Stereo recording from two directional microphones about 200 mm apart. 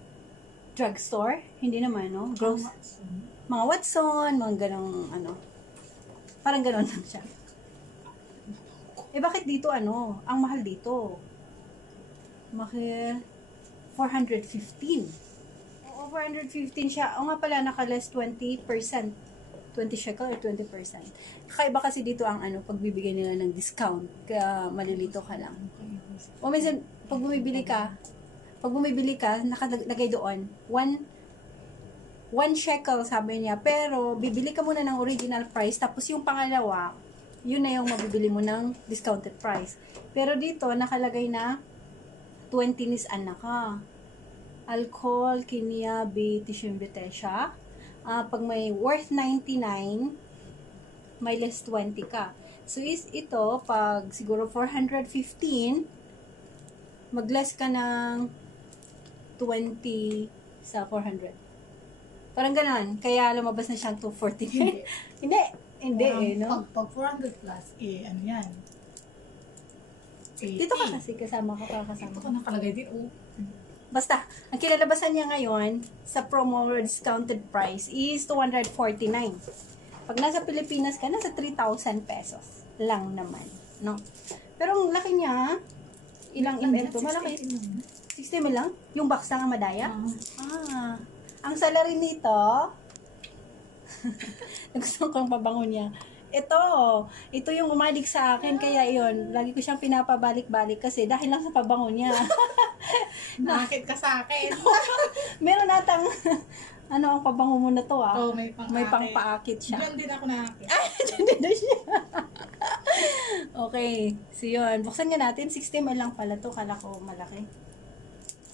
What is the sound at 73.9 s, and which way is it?
A woman's voice, 15° left (ahead or behind).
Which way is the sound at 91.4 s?
20° left (ahead or behind).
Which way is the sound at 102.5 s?
40° left (ahead or behind).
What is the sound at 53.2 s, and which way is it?
A woman's voice, 15° left (ahead or behind).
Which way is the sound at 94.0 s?
15° left (ahead or behind).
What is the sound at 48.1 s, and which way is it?
A woman's voice, 15° left (ahead or behind).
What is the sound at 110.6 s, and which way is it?
Speech, 30° left (ahead or behind).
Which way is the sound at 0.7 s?
10° left (ahead or behind).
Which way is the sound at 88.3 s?
15° left (ahead or behind).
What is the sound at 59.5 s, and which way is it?
A woman's voice, 20° left (ahead or behind).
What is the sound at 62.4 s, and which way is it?
A woman's voice, 15° left (ahead or behind).